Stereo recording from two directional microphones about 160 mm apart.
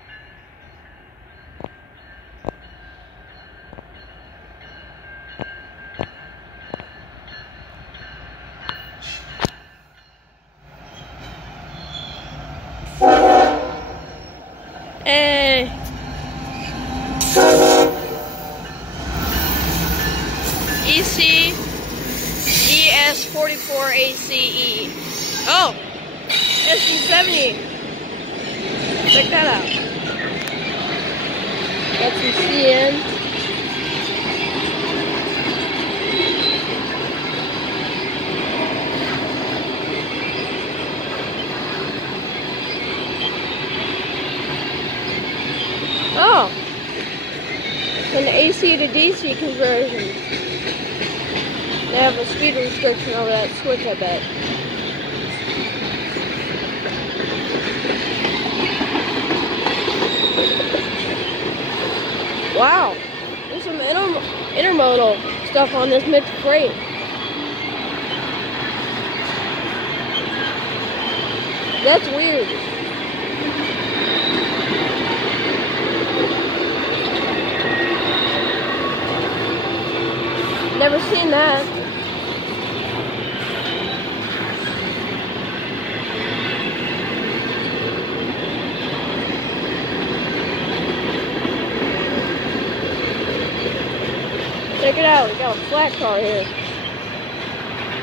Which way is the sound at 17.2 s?
10° right (ahead or behind).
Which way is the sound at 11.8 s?
Centre (ahead or behind).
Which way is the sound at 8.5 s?
20° right (ahead or behind).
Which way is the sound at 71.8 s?
20° right (ahead or behind).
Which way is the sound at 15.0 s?
10° left (ahead or behind).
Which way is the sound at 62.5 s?
25° right (ahead or behind).